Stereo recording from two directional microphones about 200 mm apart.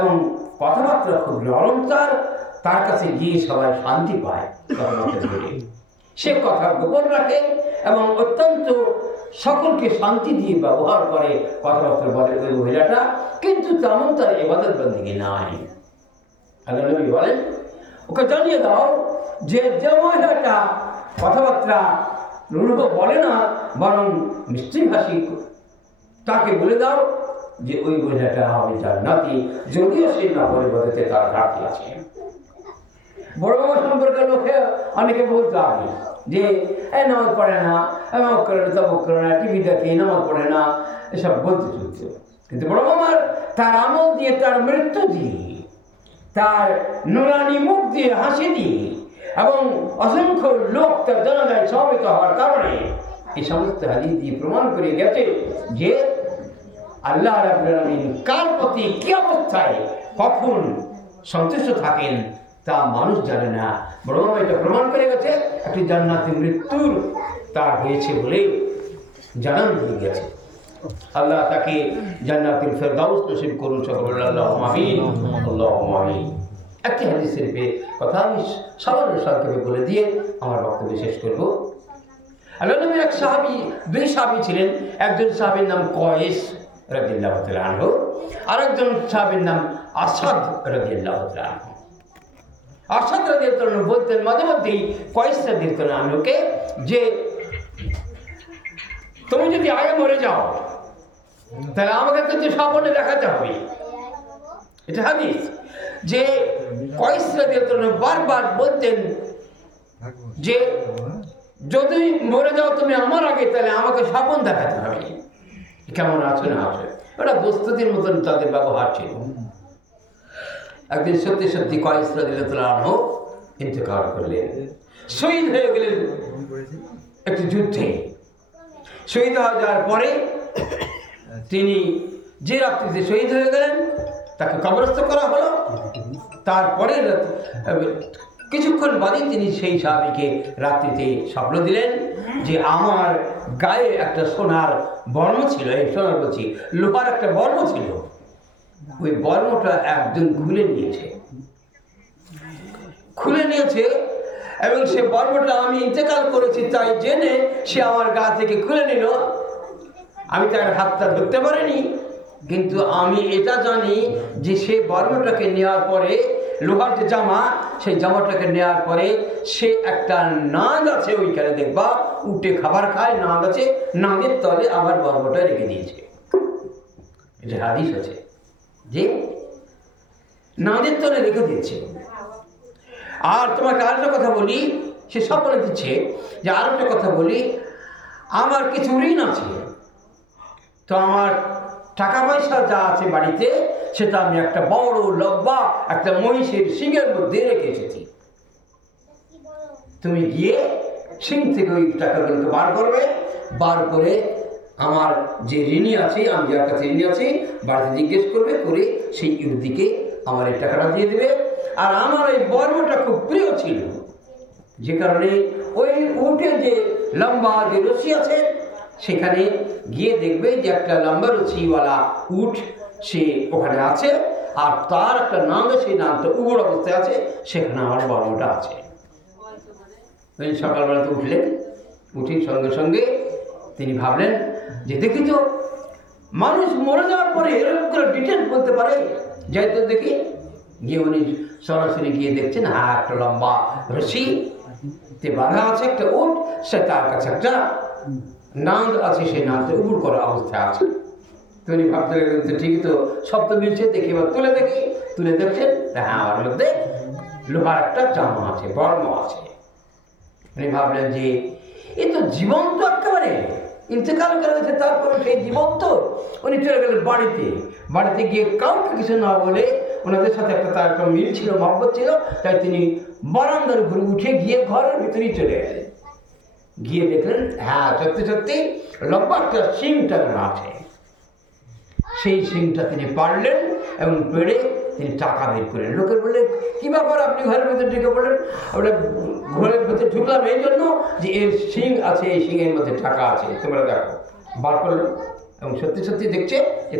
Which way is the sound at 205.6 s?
65° right (ahead or behind).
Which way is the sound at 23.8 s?
10° right (ahead or behind).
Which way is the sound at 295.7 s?
Centre (ahead or behind).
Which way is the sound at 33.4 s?
15° right (ahead or behind).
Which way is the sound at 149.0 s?
Centre (ahead or behind).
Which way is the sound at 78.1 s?
5° right (ahead or behind).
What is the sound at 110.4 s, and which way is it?
A man's voice, centre (ahead or behind).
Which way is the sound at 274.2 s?
5° right (ahead or behind).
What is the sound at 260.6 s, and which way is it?
A man's voice, centre (ahead or behind).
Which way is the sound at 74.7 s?
40° right (ahead or behind).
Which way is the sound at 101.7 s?
5° right (ahead or behind).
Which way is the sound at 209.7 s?
30° right (ahead or behind).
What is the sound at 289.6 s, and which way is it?
Speech, centre (ahead or behind).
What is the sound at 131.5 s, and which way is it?
A man's voice, centre (ahead or behind).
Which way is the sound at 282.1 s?
5° right (ahead or behind).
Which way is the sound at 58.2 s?
5° right (ahead or behind).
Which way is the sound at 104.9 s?
5° right (ahead or behind).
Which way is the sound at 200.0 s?
5° right (ahead or behind).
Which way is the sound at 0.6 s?
10° right (ahead or behind).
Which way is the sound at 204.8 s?
65° right (ahead or behind).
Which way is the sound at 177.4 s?
Centre (ahead or behind).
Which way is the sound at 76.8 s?
5° right (ahead or behind).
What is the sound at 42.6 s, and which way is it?
A man's voice, 10° right (ahead or behind).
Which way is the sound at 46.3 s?
10° right (ahead or behind).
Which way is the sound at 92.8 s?
5° right (ahead or behind).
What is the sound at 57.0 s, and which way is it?
A man's voice, 5° right (ahead or behind).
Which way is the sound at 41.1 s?
5° right (ahead or behind).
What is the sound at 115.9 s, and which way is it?
A man's voice, centre (ahead or behind).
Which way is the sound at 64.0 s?
10° left (ahead or behind).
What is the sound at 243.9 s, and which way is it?
A man's voice, centre (ahead or behind).